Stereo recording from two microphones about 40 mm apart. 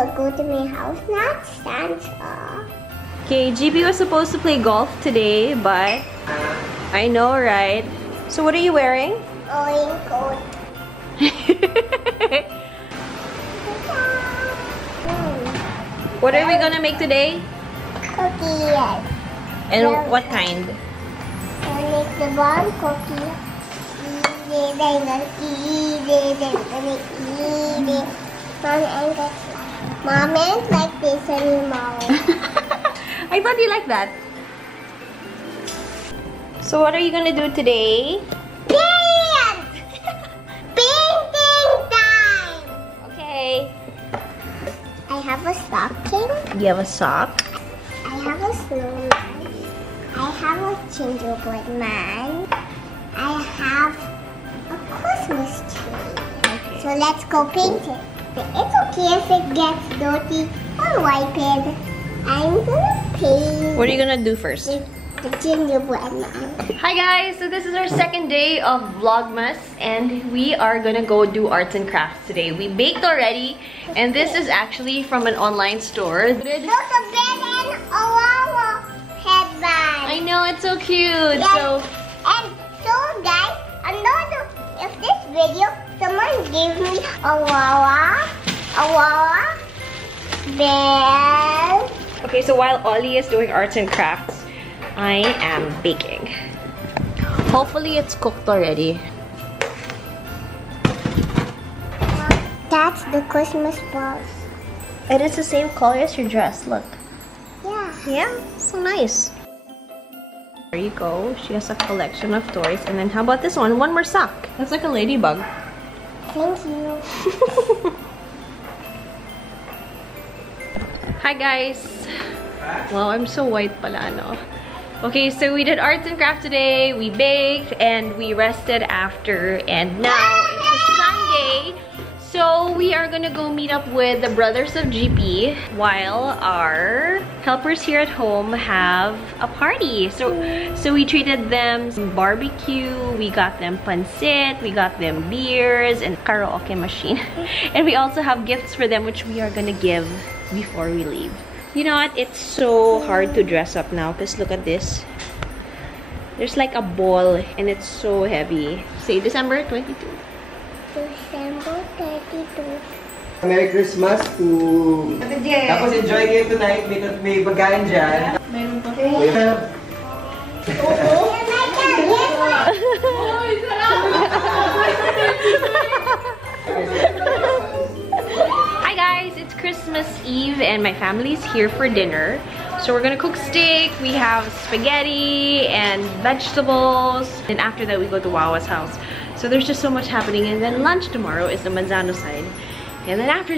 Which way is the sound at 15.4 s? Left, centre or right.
Right.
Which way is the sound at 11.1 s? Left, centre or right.
Centre.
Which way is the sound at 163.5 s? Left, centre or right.
Centre.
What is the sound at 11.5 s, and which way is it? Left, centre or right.
Music, centre.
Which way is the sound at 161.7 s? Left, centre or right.
Centre.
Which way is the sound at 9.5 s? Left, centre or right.
Centre.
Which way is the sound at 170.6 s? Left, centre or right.
Centre.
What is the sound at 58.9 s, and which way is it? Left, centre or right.
A child's voice, centre.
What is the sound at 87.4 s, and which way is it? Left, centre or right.
A child's voice, right.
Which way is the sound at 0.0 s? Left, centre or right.
Centre.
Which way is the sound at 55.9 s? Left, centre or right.
Centre.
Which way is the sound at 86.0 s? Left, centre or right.
Right.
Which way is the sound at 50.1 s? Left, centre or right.
Right.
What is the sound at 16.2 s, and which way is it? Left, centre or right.
A woman's voice, centre.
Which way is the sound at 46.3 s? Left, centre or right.
Centre.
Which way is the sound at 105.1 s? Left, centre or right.
Centre.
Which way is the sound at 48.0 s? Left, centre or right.
Centre.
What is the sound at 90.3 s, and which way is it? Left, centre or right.
Babbling, right.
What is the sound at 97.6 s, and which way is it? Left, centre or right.
A woman's voice, right.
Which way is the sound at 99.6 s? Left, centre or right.
Centre.